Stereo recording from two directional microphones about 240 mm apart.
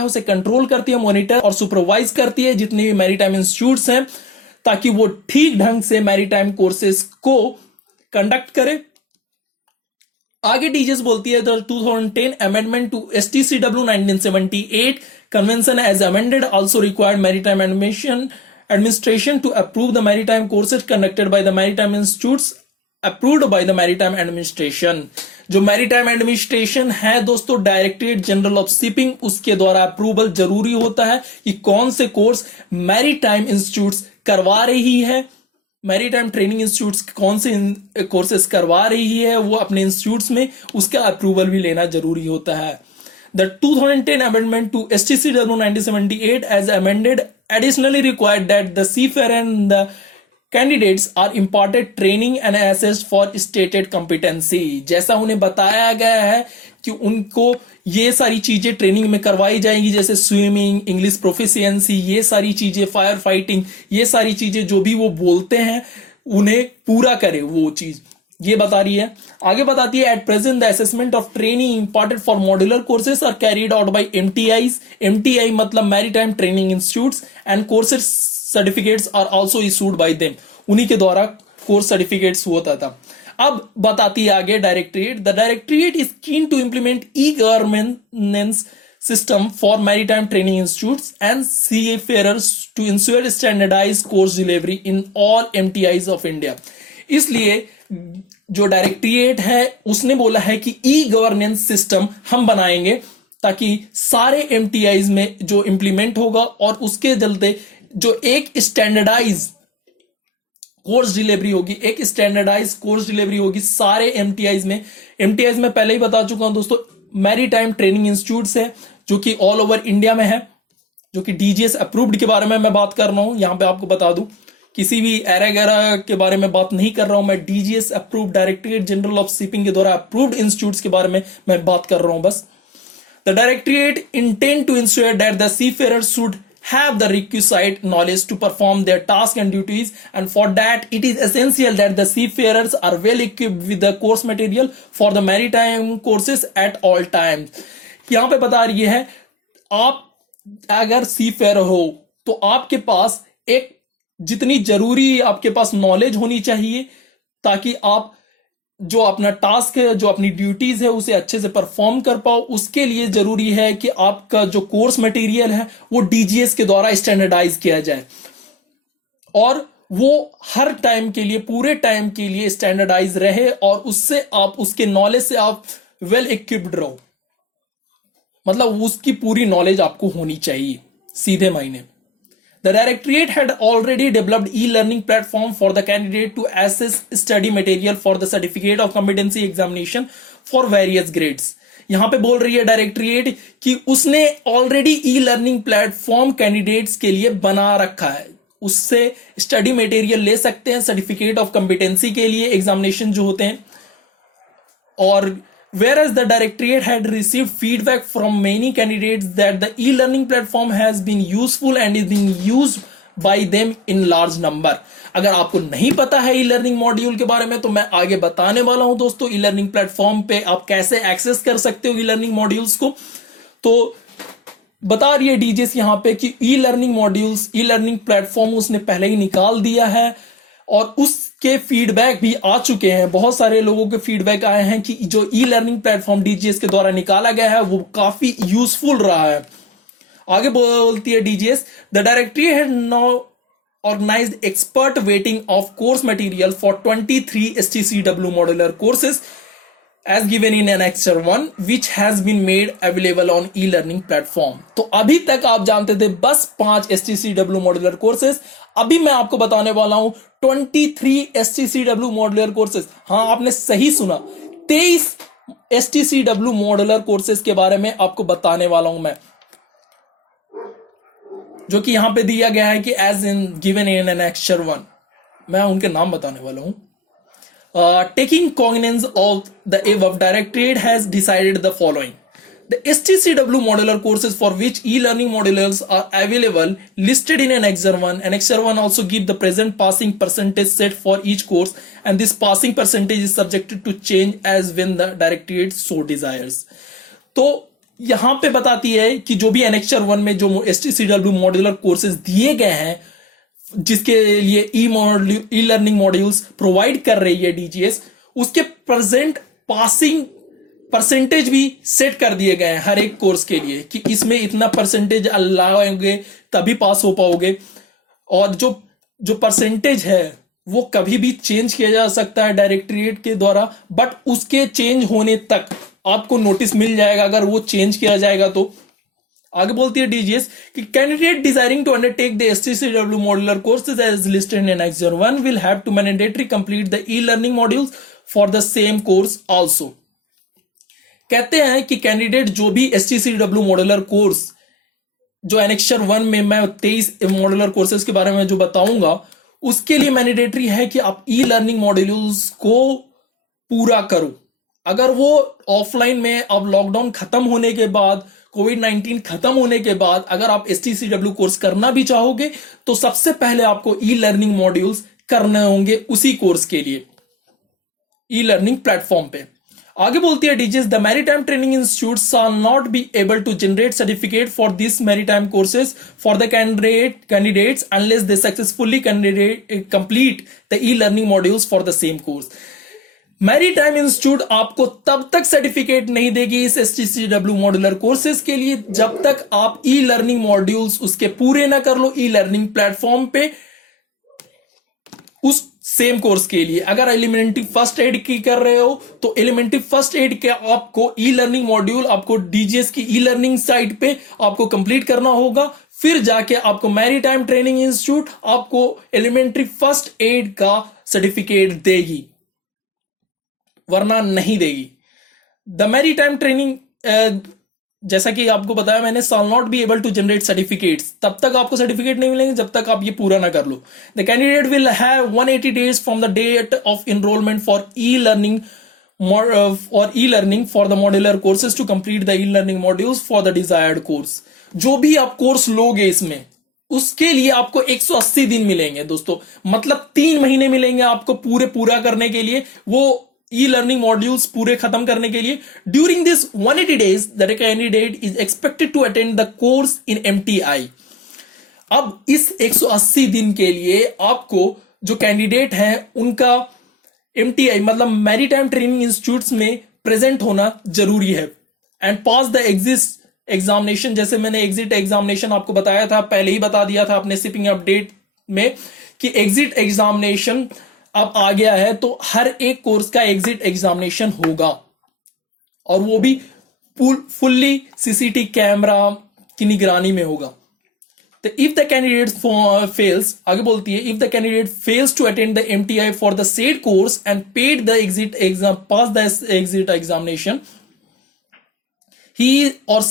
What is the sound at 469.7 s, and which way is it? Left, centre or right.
Speech, left.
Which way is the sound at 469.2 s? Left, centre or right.
Left.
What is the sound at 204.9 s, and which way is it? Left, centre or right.
Speech, left.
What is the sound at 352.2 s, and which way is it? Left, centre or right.
Speech, left.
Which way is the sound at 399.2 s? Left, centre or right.
Left.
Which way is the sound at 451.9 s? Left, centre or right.
Left.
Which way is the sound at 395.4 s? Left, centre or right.
Left.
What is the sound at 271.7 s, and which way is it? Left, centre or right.
Speech, left.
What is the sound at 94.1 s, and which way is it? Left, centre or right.
Speech, left.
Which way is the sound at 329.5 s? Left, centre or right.
Left.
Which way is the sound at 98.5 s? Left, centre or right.
Left.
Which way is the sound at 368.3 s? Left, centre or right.
Left.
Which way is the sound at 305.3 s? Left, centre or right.
Left.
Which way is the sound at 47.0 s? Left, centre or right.
Left.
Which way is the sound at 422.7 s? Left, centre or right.
Left.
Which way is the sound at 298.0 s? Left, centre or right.
Left.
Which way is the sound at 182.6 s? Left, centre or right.
Left.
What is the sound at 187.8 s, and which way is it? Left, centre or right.
Speech, left.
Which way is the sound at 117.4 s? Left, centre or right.
Left.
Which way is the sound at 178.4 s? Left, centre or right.
Left.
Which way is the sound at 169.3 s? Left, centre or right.
Left.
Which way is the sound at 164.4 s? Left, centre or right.
Left.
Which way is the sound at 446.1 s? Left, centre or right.
Left.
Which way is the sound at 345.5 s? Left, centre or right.
Left.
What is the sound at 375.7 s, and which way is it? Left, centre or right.
Speech, left.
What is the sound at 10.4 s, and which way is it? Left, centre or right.
Speech, left.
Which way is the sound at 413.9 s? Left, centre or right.
Left.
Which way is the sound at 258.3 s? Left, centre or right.
Left.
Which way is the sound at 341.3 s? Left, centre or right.
Left.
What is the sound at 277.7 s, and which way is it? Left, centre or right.
Speech, left.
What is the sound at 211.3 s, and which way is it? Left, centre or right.
A man's voice, left.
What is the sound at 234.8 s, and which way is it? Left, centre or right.
Speech, left.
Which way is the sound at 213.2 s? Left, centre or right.
Left.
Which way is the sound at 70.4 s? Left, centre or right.
Left.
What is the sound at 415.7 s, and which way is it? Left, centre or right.
Speech, left.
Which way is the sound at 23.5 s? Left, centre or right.
Left.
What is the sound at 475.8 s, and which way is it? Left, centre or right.
Speech, left.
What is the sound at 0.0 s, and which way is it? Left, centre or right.
Speech, left.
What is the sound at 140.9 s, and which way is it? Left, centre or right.
Speech, left.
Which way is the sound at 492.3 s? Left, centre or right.
Left.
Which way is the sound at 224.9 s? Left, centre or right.
Left.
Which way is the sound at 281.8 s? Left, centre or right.
Left.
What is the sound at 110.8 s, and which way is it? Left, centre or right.
Speech, left.